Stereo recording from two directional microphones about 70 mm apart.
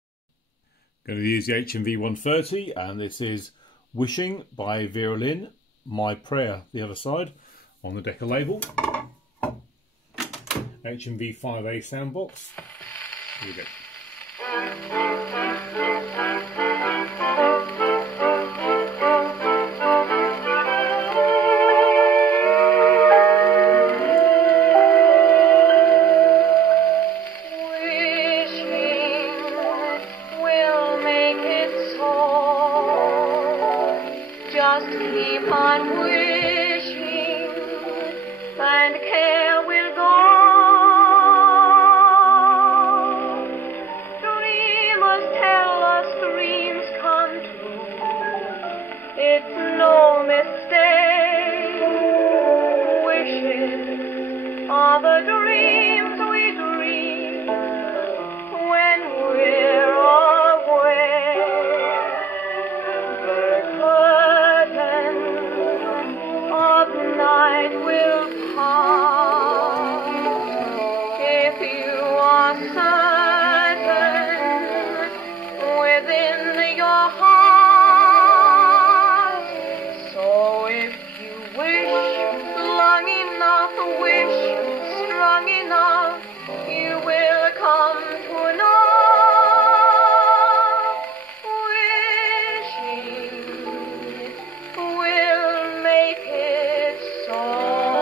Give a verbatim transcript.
Going to use the H M V one thirty, and this is Wishing by Vera Lynn, My Prayer, the other side, on the Decca label. H M V five A sound box. Here we go. Just keep on wishing, and care will go. Dreamers tell us dreams come true. It's no mistake. Wishes are the dreams we dream when we're away. Night will pass if you are certain within your heart. So if you wish long enough, wish strong enough, you will come to know. Wishing will make it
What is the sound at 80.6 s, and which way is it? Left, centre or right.
Music, left.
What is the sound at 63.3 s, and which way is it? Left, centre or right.
Music, left.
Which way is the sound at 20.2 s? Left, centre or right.
Left.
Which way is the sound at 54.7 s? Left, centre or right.
Left.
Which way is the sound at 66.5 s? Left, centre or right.
Left.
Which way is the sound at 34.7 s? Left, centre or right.
Left.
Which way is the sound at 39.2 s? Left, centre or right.
Left.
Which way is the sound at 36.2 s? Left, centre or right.
Left.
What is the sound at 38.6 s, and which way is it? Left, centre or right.
Music, left.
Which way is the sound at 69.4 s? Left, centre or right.
Centre.